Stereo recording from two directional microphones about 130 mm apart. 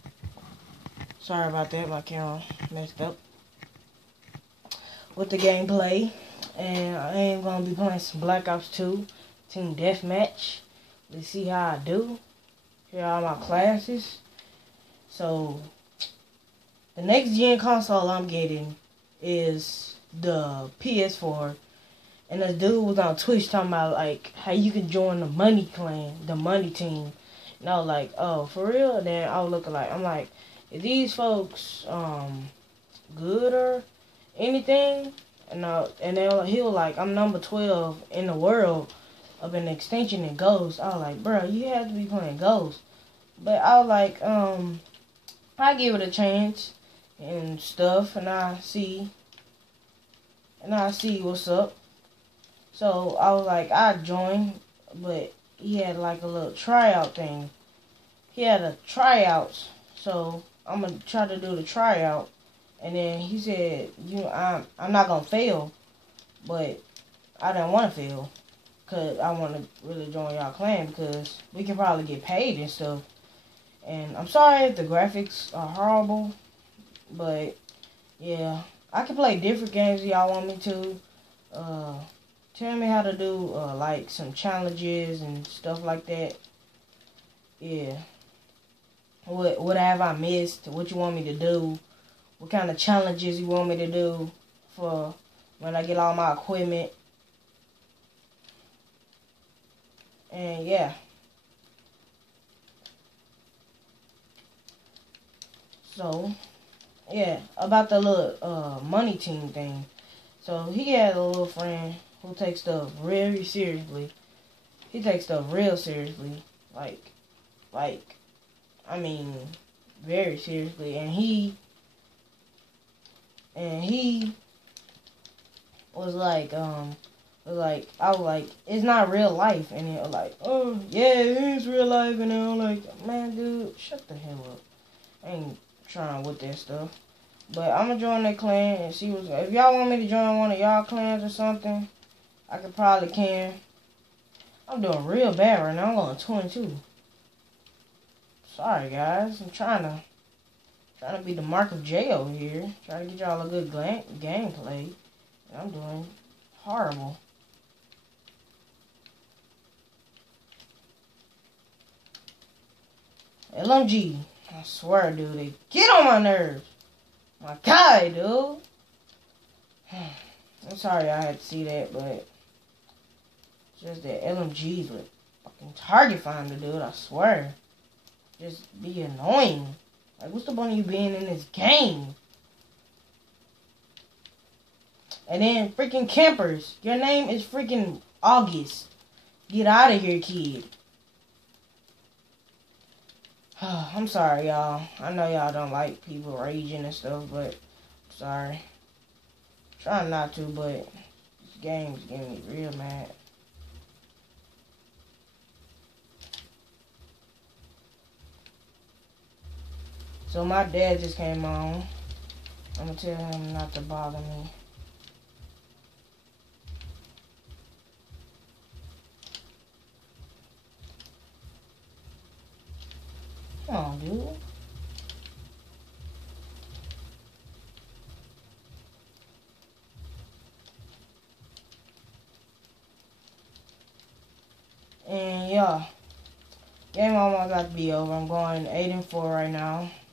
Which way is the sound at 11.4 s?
15° right (ahead or behind).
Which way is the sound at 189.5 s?
20° right (ahead or behind).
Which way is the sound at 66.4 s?
15° right (ahead or behind).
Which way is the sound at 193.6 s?
10° right (ahead or behind).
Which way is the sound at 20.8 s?
20° right (ahead or behind).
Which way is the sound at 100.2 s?
15° right (ahead or behind).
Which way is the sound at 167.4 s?
15° right (ahead or behind).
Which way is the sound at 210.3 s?
15° right (ahead or behind).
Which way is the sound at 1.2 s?
40° right (ahead or behind).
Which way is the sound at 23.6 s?
10° right (ahead or behind).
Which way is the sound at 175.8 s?
15° right (ahead or behind).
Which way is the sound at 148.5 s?
15° right (ahead or behind).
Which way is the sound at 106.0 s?
20° right (ahead or behind).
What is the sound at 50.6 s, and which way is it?
Speech, 15° right (ahead or behind).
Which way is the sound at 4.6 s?
30° right (ahead or behind).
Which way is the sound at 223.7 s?
20° right (ahead or behind).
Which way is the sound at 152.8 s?
20° right (ahead or behind).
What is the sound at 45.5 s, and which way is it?
Speech, 20° right (ahead or behind).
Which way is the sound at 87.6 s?
15° right (ahead or behind).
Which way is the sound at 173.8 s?
20° right (ahead or behind).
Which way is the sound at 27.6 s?
10° right (ahead or behind).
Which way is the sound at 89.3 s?
20° right (ahead or behind).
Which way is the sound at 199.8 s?
15° right (ahead or behind).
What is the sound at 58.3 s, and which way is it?
Speech, 15° right (ahead or behind).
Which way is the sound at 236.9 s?
15° right (ahead or behind).